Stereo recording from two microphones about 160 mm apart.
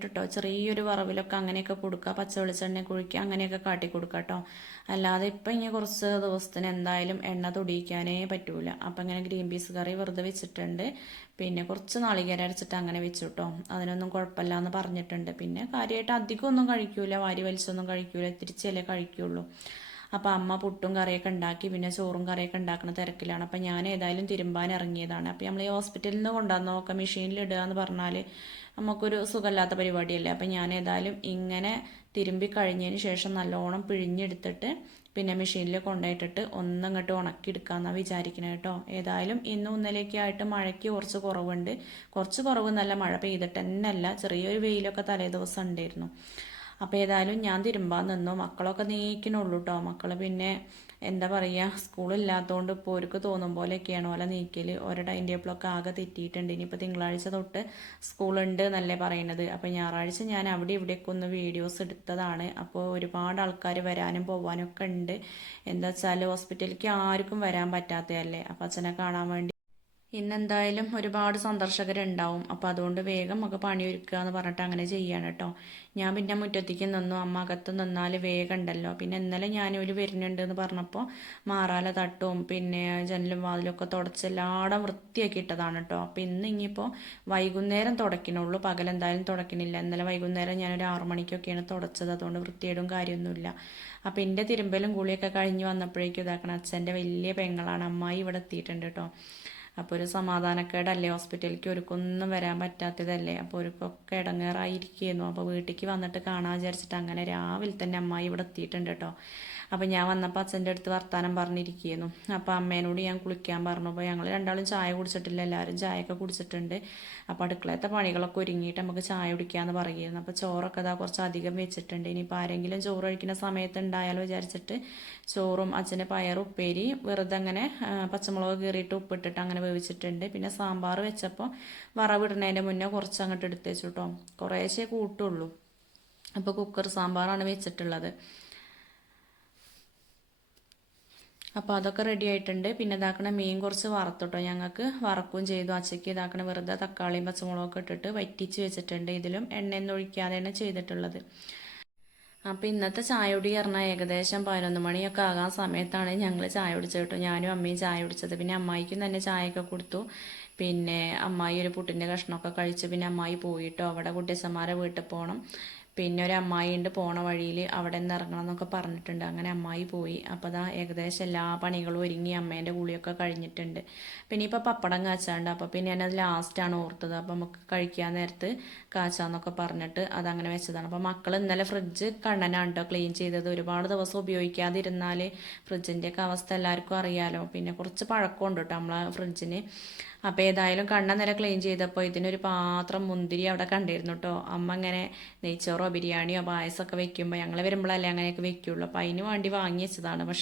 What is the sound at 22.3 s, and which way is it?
Speech, 25° right (ahead or behind).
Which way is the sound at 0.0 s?
20° right (ahead or behind).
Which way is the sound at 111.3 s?
15° right (ahead or behind).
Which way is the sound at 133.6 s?
15° right (ahead or behind).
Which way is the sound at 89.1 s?
15° right (ahead or behind).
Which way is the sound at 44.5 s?
25° right (ahead or behind).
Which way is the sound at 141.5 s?
20° right (ahead or behind).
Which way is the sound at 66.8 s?
20° right (ahead or behind).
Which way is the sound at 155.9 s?
15° right (ahead or behind).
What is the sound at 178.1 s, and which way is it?
Speech, 10° right (ahead or behind).